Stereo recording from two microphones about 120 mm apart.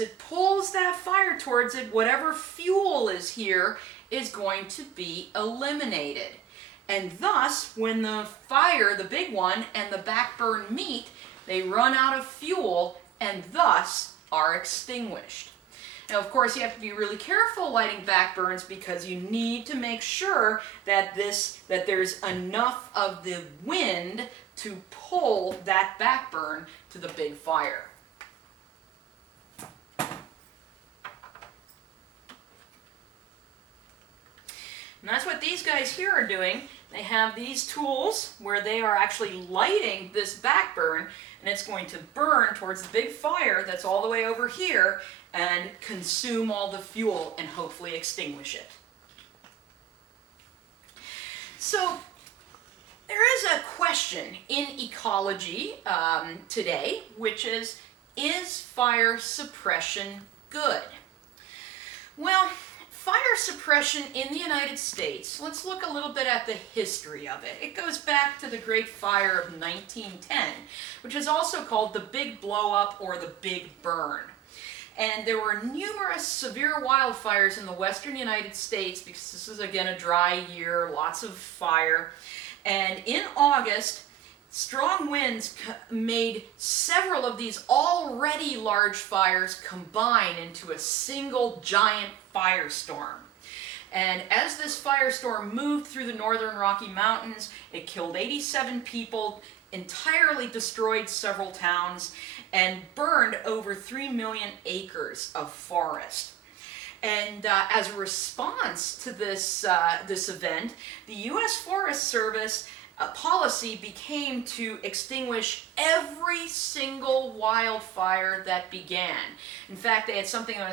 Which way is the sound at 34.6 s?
50° left (ahead or behind).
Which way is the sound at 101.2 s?
45° left (ahead or behind).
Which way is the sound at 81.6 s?
45° left (ahead or behind).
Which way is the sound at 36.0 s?
40° left (ahead or behind).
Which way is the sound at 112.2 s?
45° left (ahead or behind).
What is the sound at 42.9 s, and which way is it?
Speech, 45° left (ahead or behind).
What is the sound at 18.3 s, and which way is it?
Speech, 35° left (ahead or behind).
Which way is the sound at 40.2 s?
50° left (ahead or behind).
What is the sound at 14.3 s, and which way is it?
Speech, 60° left (ahead or behind).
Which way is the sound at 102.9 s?
30° left (ahead or behind).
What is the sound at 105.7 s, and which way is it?
Speech, 35° left (ahead or behind).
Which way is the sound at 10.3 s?
30° left (ahead or behind).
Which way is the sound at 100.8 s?
30° left (ahead or behind).